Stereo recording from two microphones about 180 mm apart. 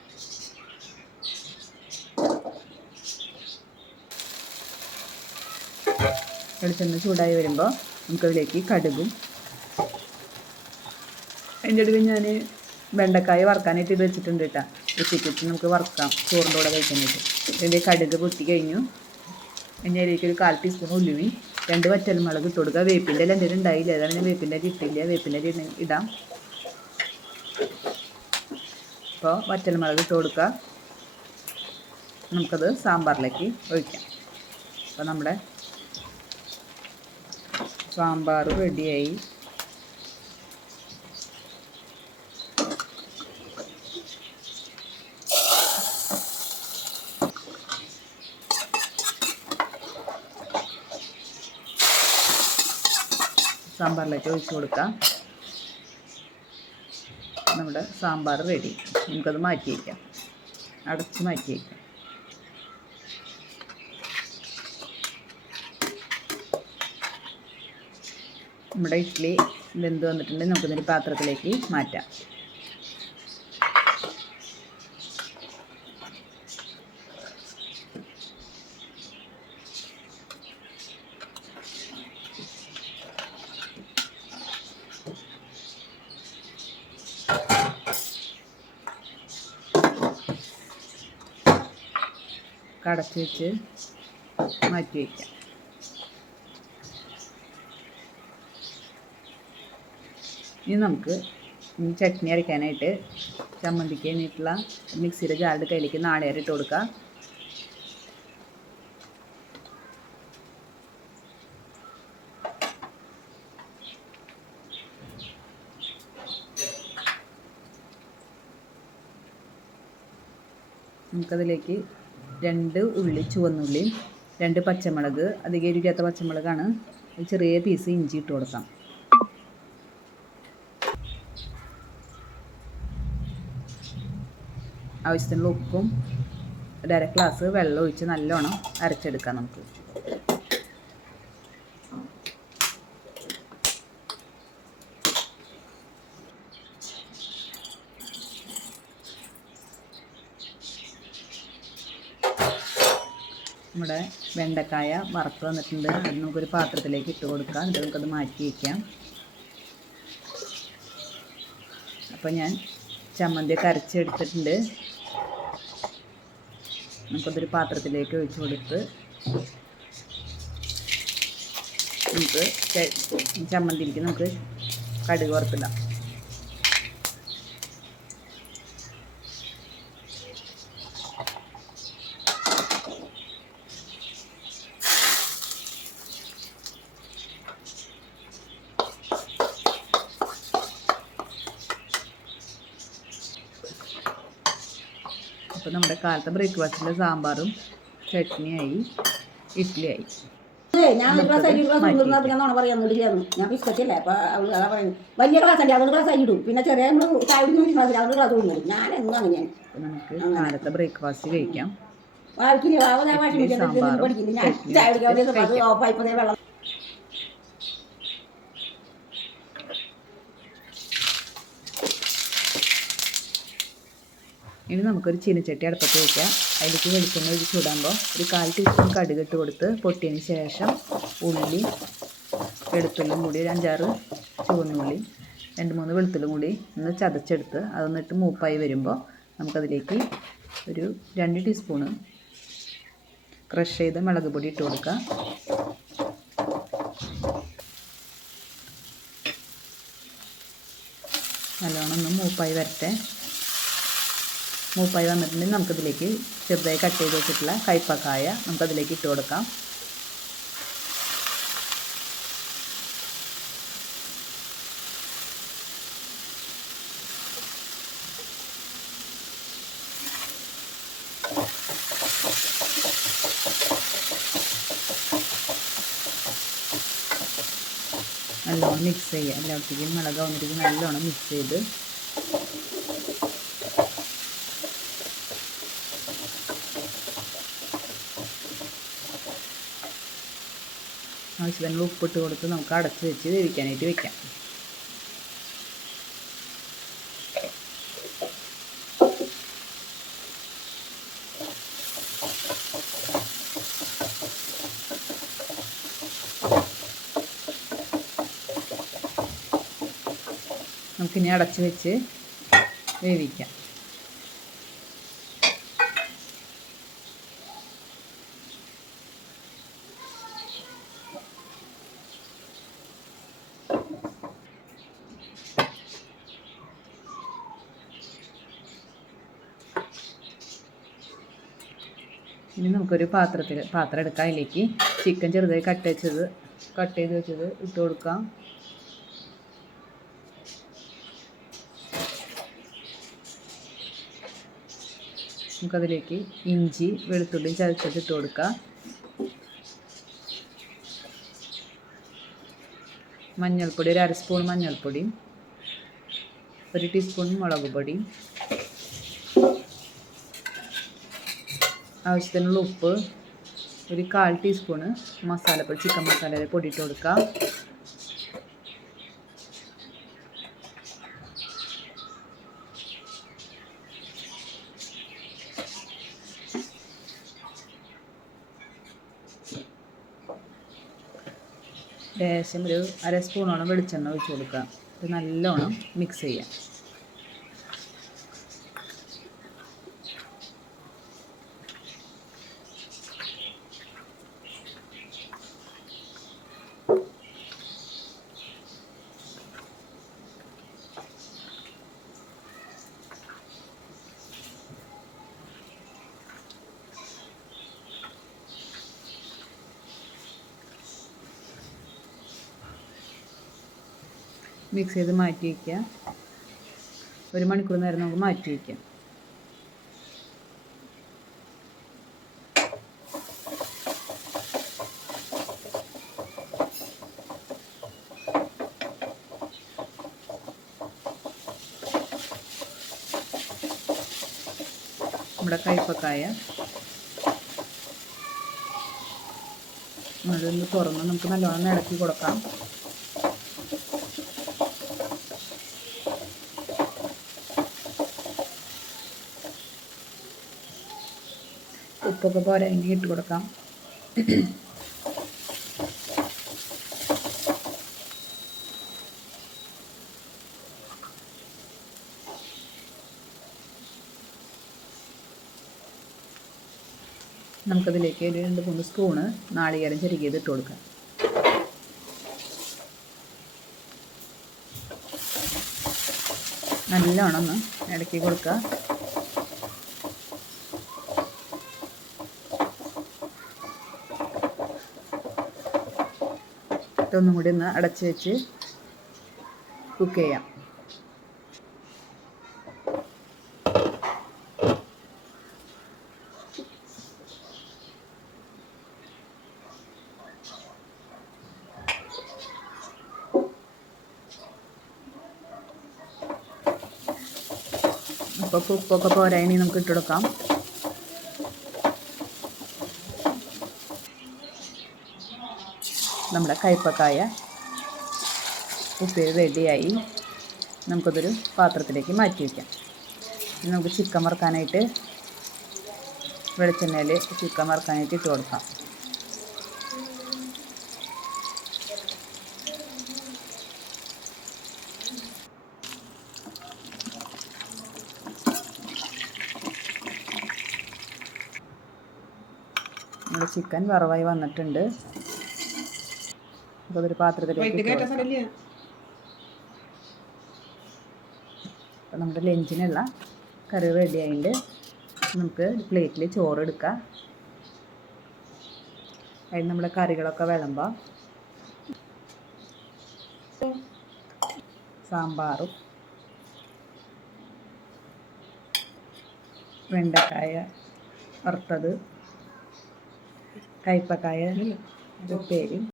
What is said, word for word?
വെളിച്ചെണ്ണ ചൂടായി വരുമ്പോൾ നമുക്കതിലേക്ക് കടുകും, അതിൻ്റെ ഇടയിൽ ഞാൻ വെണ്ടക്കായ വറുക്കാനായിട്ട് ഇത് വെച്ചിട്ടുണ്ട് കേട്ടോ. വെച്ചിട്ട് നമുക്ക് വറുക്കാം ചോറിൻ്റെ കൂടെ കഴിക്കാനായിട്ട്. ഇതിൻ്റെ കടുക് പൊട്ടി കഴിഞ്ഞു. അതിൻ്റെ അതിലേക്ക് ഒരു കാൽ ടീസ്പൂൺ ഉലുവി, രണ്ട് വറ്റൽമുളക് ഇട്ട് കൊടുക്കുക. വേപ്പിൻ്റെ ഇല എന്തെങ്കിലും ഉണ്ടായില്ല, അതാണ് ഞാൻ വേപ്പിൻ്റെ ഇല ഇട്ടില്ല. വേപ്പിൻ്റെ ഇല ഇടാം. അപ്പോൾ വറ്റൽമുളക് ഇട്ട് കൊടുക്കുക. നമുക്കത് സാമ്പാറിലേക്ക് ഒഴിക്കാം. അപ്പോൾ നമ്മുടെ സാമ്പാർ റെഡിയായി. സാമ്പാറിലേക്ക് ഒഴിച്ച് കൊടുക്കാം. നമ്മുടെ സാമ്പാർ റെഡി. നമുക്കത് മാറ്റി വയ്ക്കാം, അടച്ച് മാറ്റി വയ്ക്കാം. നമ്മുടെ ഇഡ്ഡലി വെന്ത് വന്നിട്ടുണ്ടെങ്കിൽ നമുക്കിതൊരു പാത്രത്തിലേക്ക് മാറ്റാം. കടച്ച് വെച്ച് മാറ്റി വയ്ക്കാം. ഇനി നമുക്ക് ചട്നി അരയ്ക്കാനായിട്ട് ചമ്മന്തിക്ക് വേണ്ടിയിട്ടുള്ള മിക്സിയുടെ ജാറിൻ്റെ കയ്യിലേക്ക് നാളികേരം ഇട്ട് കൊടുക്കുക. നമുക്കതിലേക്ക് രണ്ട് ഉള്ളി ചുവന്നുള്ളിയും രണ്ട് പച്ചമുളക്, അധികം എരിവില്ലാത്ത പച്ചമുളകാണ്, ചെറിയ പീസ് ഇഞ്ചി ഇട്ട് കൊടുക്കാം. ആവശ്യത്തിനുള്ള ഉപ്പും ഒരു അര ഗ്ലാസ് വെള്ളം ഒഴിച്ച് നല്ലോണം അരച്ചെടുക്കാം നമുക്ക്. നമ്മുടെ വെണ്ടക്കായ വറുത്ത് വന്നിട്ടുണ്ട്. അത് നമുക്കൊരു പാത്രത്തിലേക്ക് ഇട്ട് കൊടുക്കാം. എന്നിട്ട് നമുക്കത് മാറ്റി വയ്ക്കാം. അപ്പോൾ ഞാൻ ചമ്മന്തിയൊക്കെ അരച്ചെടുത്തിട്ടുണ്ട്. നമുക്കതൊരു പാത്രത്തിലേക്ക് ഒഴിച്ച് കൊടുത്ത് നമുക്ക് ചമ്മന്തിക്ക് നമുക്ക് കടുക് വറുത്തിടാം. അപ്പോൾ നമ്മുടെ കാലത്തെ ബ്രേക്ക്ഫാസ്റ്റിൻ്റെ സാമ്പാറും ചട്നിയായി, ഇഡ്ഡലിയായി. ഞാൻ ക്ലാസ് അരി ക്ലാസ് കൊണ്ടുവന്നാൽ പിന്നെ നോണ പറയാൻ വേണ്ടിയില്ലായിരുന്നു. ഞാൻ ബിസ്ക്കറ്റല്ലേ, അപ്പോൾ അതാ പറയുന്നത് വലിയ ക്ലാസ് അല്ലേ, അതുകൊണ്ട് ക്ലാസ് അരി ഇടും. പിന്നെ ചെറിയ ചായ കുടിക്കുന്ന ക്ലാസ്സിൽ അതുകൊണ്ട് ക്ലാസ് കൊണ്ടുവരും. ഞാൻ എന്നും അങ്ങനെയാണ്. നമുക്ക് കാലത്തെ ബ്രേക്ക്ഫാസ്റ്റ് കഴിക്കാം. വായിക്കില്ല പഠിക്കില്ല. ഞാൻ ചായ കുടിക്കാൻ ഓഫായിപ്പോഴേ വെള്ളം ഇനി നമുക്കൊരു ചീനച്ചട്ടി അടുപ്പത്ത് വയ്ക്കാം. അതിലേക്ക് വെളിച്ചെണ്ണ ഒഴിച്ച് ചൂടാകുമ്പോൾ ഒരു കാൽ ടീസ്പൂൺ കടുക് ഇട്ട് കൊടുത്ത് പൊട്ടിയതിന് ശേഷം ഉള്ളി, വെളുത്തുള്ളിയും കൂടി ഒരു അഞ്ചാറ് ചുവന്നുള്ളി, രണ്ട് മൂന്ന് വെളുത്തുള്ളിയും കൂടി ഒന്ന് ചതച്ചെടുത്ത് അതൊന്നിട്ട് മൂപ്പായി വരുമ്പോൾ നമുക്കതിലേക്ക് ഒരു രണ്ട് ടീസ്പൂണ് ക്രഷ് ചെയ്ത മുളക് പൊടി ഇട്ട് കൊടുക്കുക. നല്ലോണം ഒന്ന് മൂപ്പായി വരട്ടെ. മൂപ്പായി വന്നിട്ടുണ്ടെങ്കിൽ നമുക്കതിലേക്ക് ചെറുതായി കട്ട് ചെയ്ത് വെച്ചിട്ടുള്ള കയ്പക്കായ നമുക്കതിലേക്ക് ഇട്ട് കൊടുക്കാം. നല്ലോണം മിക്സ് ചെയ്യുക. എല്ലായിടത്തേക്കും മുളക് വന്നിട്ട് നല്ലോണം മിക്സ് ചെയ്ത് ആവശ്യത്തിനുള്ള ഉപ്പിട്ട് കൊടുത്ത് നമുക്ക് അടച്ച് വെച്ച് വേവിക്കാനായിട്ട് വെക്കാം. നമുക്കിനി അടച്ച് വെച്ച് വേവിക്കാം. ഇനി നമുക്കൊരു പാത്രത്തിൽ പാത്രം എടുക്കാം. അതിലേക്ക് ചിക്കൻ ചെറുതായി കട്ട് വെച്ചത് കട്ട് ചെയ്ത് വെച്ചത് ഇട്ട് കൊടുക്കാം. നമുക്കതിലേക്ക് ഇഞ്ചി വെളുത്തുള്ളിയും ചതച്ചത് ഇട്ട് കൊടുക്കാം. മഞ്ഞൾപ്പൊടി ഒരു അര സ്പൂൺ മഞ്ഞൾപ്പൊടിയും ഒരു ടീസ്പൂൺ മുളക് പൊടിയും ആവശ്യത്തിനുള്ള ഉപ്പ് ഒരു കാൽ ടീസ്പൂണ് മസാലപ്പൊടി ചിക്കൻ മസാലയുടെ പൊടി ഇട്ട് കൊടുക്കാം. ലേശം ഒരു അര സ്പൂണോളം വെളിച്ചെണ്ണ ഒഴിച്ച് കൊടുക്കാം. ഇത് നല്ലോണം മിക്സ് ചെയ്യാം. മിക്സ് ചെയ്ത് മാറ്റി വയ്ക്കുക. ഒരു മണിക്കൂർ നേരം നമുക്ക് മാറ്റി വയ്ക്കാം. നമ്മുടെ കയ്പക്കായ അതൊന്ന് തുറന്ന് നമുക്ക് നല്ലോണം ഇളക്കി കൊടുക്കാം. ഉപ്പൊക്കെ പോരാ ഇനി ഇട്ട് കൊടുക്കാം. നമുക്കതിലേക്ക് ഒരു രണ്ട് മൂന്ന് സ്പൂണ് നാളികേരം ചെറുകിയത് ഇട്ട് കൊടുക്കാം. നല്ലോണം ഒന്ന് ഇളക്കി കൊടുക്കുക. ഒന്നും കൂടി ഒന്ന് അടച്ച് വെച്ച് കുക്ക് ചെയ്യാം. അപ്പോൾ ഉപ്പൊക്കെ പോരാ ഇനി നമുക്ക് ഇട്ട് കൊടുക്കാം. നമ്മുടെ കയ്പക്കായ ഉപ്പേരി റെഡിയായി. നമുക്കതൊരു പാത്രത്തിലേക്ക് മാറ്റി വയ്ക്കാം. നമുക്ക് ചിക്കൻ വറുക്കാനായിട്ട് വെളിച്ചെണ്ണയിൽ ചിക്കൻ വറുക്കാനായിട്ട് ഇട്ട് കൊടുക്കാം. നമ്മുടെ ചിക്കൻ വറവായി വന്നിട്ടുണ്ട്. ഒരു പാത്രത്തിലേക്ക് നമ്മുടെ ലഞ്ചിനുള്ള കറി റെഡി ആയിട്ട് നമുക്ക് പ്ലേറ്റിൽ ചോറ് എടുക്കാം. അതിന് നമ്മുടെ കറികളൊക്കെ വിളമ്പാം. സാമ്പാറും വെണ്ടക്കായ വറുത്തത്, കയ്പക്കായ ഉപ്പേരി,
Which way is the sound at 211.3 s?
5° left (ahead or behind).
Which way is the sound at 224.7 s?
Centre (ahead or behind).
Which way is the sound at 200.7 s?
25° left (ahead or behind).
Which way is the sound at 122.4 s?
10° left (ahead or behind).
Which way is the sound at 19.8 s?
10° right (ahead or behind).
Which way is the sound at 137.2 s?
5° left (ahead or behind).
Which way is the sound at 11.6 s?
15° left (ahead or behind).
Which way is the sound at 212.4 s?
35° left (ahead or behind).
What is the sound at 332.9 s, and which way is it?
Speech, 5° left (ahead or behind).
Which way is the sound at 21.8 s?
10° left (ahead or behind).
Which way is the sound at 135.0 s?
10° left (ahead or behind).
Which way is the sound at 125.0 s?
10° right (ahead or behind).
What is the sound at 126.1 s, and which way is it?
Speech, centre (ahead or behind).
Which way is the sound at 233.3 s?
Centre (ahead or behind).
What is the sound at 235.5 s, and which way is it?
Speech, centre (ahead or behind).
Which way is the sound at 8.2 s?
Centre (ahead or behind).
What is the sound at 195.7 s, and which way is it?
Speech, 5° left (ahead or behind).